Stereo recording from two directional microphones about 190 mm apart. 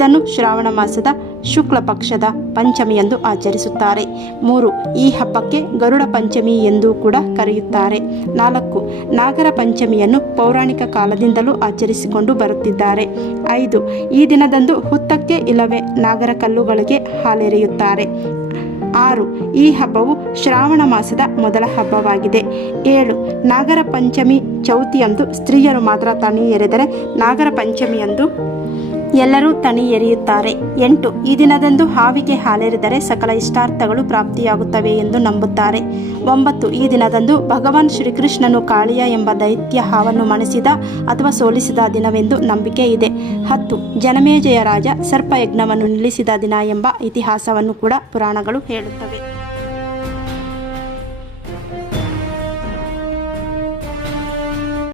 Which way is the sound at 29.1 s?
Centre (ahead or behind).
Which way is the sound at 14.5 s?
30° right (ahead or behind).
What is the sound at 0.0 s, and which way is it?
A woman's voice, 20° right (ahead or behind).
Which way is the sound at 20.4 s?
40° right (ahead or behind).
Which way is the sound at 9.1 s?
30° right (ahead or behind).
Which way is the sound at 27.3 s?
5° right (ahead or behind).